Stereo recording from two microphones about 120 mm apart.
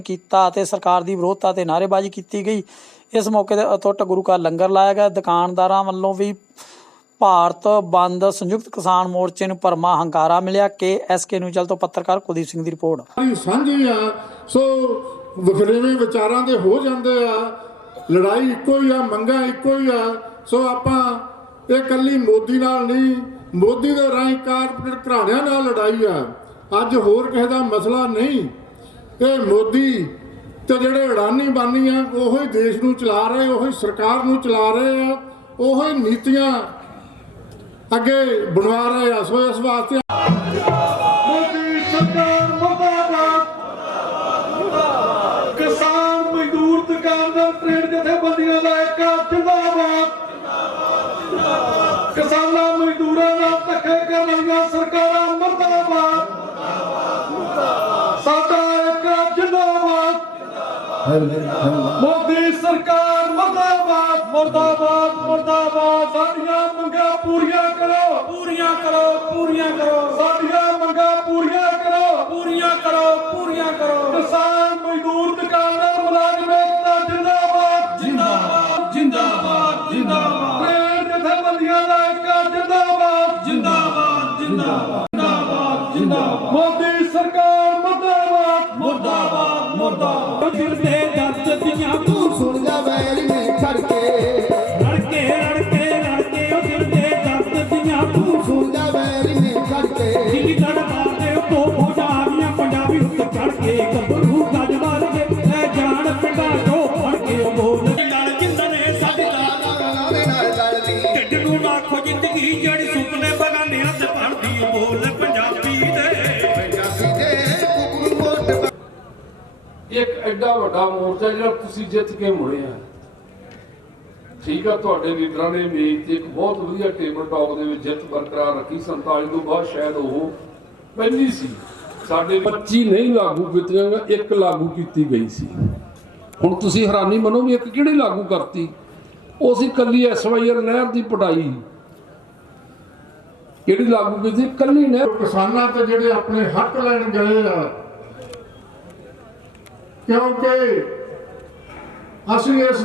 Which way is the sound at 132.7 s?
75° right (ahead or behind).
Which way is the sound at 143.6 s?
50° right (ahead or behind).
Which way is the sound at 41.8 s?
30° right (ahead or behind).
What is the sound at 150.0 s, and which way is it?
A man's voice, 30° right (ahead or behind).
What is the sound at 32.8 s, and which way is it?
Speech, 40° left (ahead or behind).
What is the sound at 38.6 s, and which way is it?
Speech, 35° left (ahead or behind).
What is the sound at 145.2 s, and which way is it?
A man's voice, 35° right (ahead or behind).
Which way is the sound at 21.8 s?
35° left (ahead or behind).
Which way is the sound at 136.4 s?
40° right (ahead or behind).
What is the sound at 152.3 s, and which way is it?
A man's voice, 35° right (ahead or behind).